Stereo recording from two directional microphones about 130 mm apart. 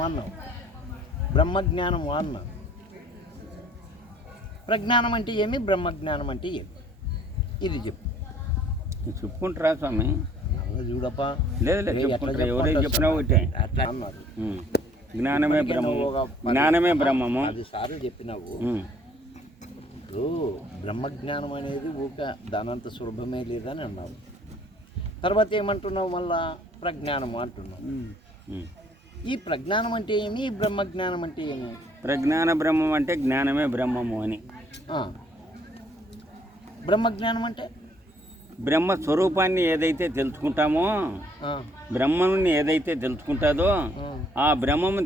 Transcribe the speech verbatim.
అన్నాం, బ్రహ్మజ్ఞానం అన్నాం. ప్రజ్ఞానం అంటే ఏమి, బ్రహ్మజ్ఞానం అంటే ఏమి, ఇది చెప్పు. చెప్పుకుంటారా స్వామి? చూడప్ప, లేదు లేదు ఎవరైనా చెప్పినా ఒకటే అట్లా అన్నారు. జ్ఞానమే బ్రహ్మము, జ్ఞానమే బ్రహ్మము. అది సార్లు చెప్పినావు. ఇప్పుడు బ్రహ్మజ్ఞానం అనేది ఊక దానంత సులభమే లేదని అన్నావు. తర్వాత ఏమంటున్నావు, మళ్ళా ప్రజ్ఞానము అంటున్నావు. ఈ ప్రజ్ఞానం అంటే ఏమి, బ్రహ్మజ్ఞానం అంటే ఏమి? ప్రజ్ఞాన బ్రహ్మం అంటే జ్ఞానమే బ్రహ్మము అని. బ్రహ్మజ్ఞానం అంటే బ్రహ్మస్వరూపాన్ని ఏదైతే తెలుసుకుంటామో, బ్రహ్మను ఏదైతే తెలుసుకుంటాదో ఆ బ్రహ్మము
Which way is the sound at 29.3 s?
40° left (ahead or behind).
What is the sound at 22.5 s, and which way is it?
Speech, 40° left (ahead or behind).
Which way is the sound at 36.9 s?
35° left (ahead or behind).